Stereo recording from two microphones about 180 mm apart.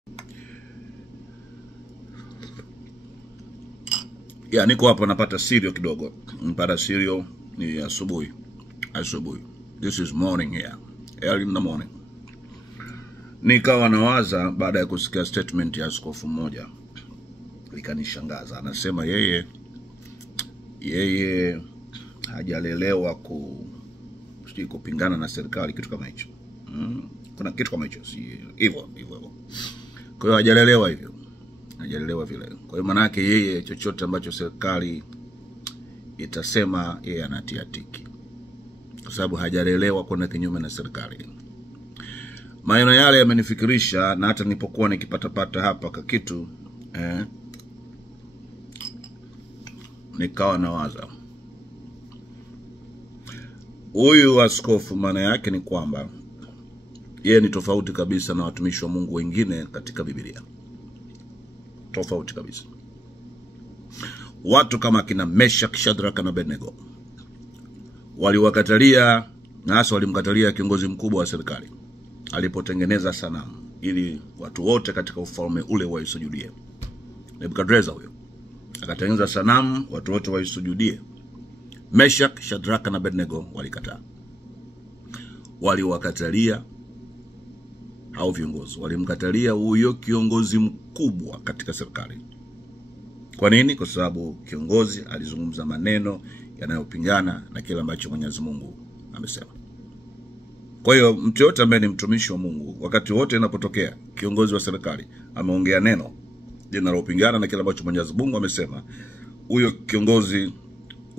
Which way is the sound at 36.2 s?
10° left (ahead or behind).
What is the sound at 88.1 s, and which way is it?
Speech, 10° left (ahead or behind).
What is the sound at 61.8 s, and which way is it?
Speech, 20° left (ahead or behind).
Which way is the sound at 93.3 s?
10° left (ahead or behind).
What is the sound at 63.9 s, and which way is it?
Speech, 15° left (ahead or behind).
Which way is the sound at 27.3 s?
15° left (ahead or behind).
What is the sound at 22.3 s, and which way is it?
Speech, 15° left (ahead or behind).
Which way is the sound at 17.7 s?
15° left (ahead or behind).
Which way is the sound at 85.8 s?
15° left (ahead or behind).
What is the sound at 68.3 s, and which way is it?
A man's voice, 10° left (ahead or behind).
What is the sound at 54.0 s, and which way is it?
Speech, 15° left (ahead or behind).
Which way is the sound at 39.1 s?
15° left (ahead or behind).